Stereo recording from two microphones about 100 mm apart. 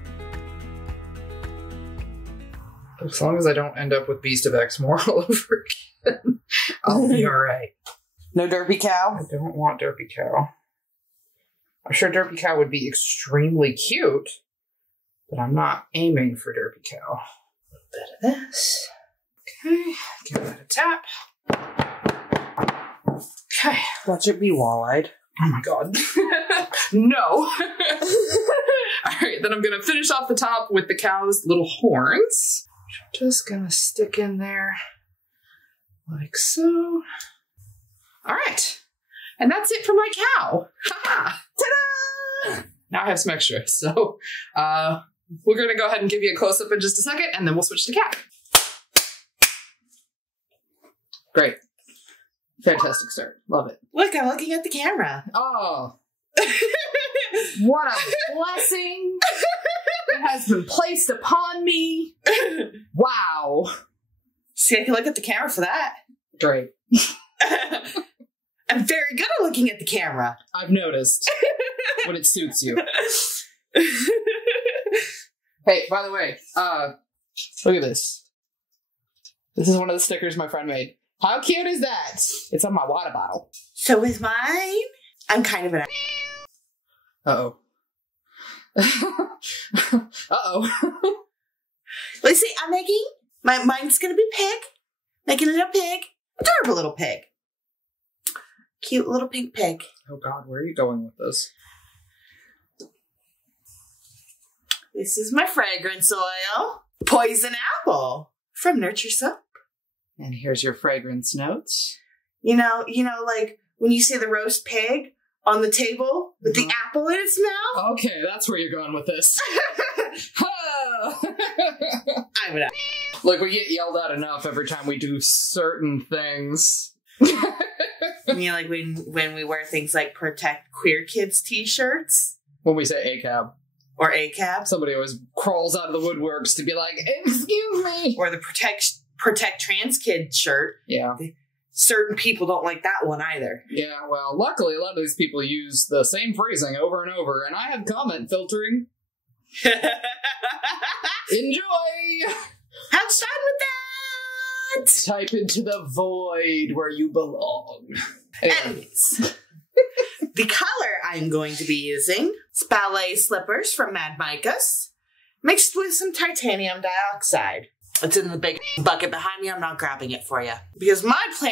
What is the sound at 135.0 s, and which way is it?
Speech, 45° left (ahead or behind).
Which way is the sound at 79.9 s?
60° left (ahead or behind).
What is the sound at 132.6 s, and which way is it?
Speech, 50° left (ahead or behind).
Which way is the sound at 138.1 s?
Centre (ahead or behind).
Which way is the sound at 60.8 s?
10° left (ahead or behind).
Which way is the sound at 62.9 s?
35° left (ahead or behind).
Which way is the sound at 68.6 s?
Centre (ahead or behind).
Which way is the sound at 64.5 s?
Centre (ahead or behind).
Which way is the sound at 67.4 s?
Centre (ahead or behind).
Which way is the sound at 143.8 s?
60° left (ahead or behind).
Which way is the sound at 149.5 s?
Centre (ahead or behind).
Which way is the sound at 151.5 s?
55° left (ahead or behind).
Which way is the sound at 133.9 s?
Centre (ahead or behind).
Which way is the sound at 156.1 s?
55° left (ahead or behind).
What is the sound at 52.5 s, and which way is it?
Speech, 60° left (ahead or behind).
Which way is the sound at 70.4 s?
55° left (ahead or behind).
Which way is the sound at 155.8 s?
45° left (ahead or behind).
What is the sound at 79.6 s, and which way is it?
Speech, 80° left.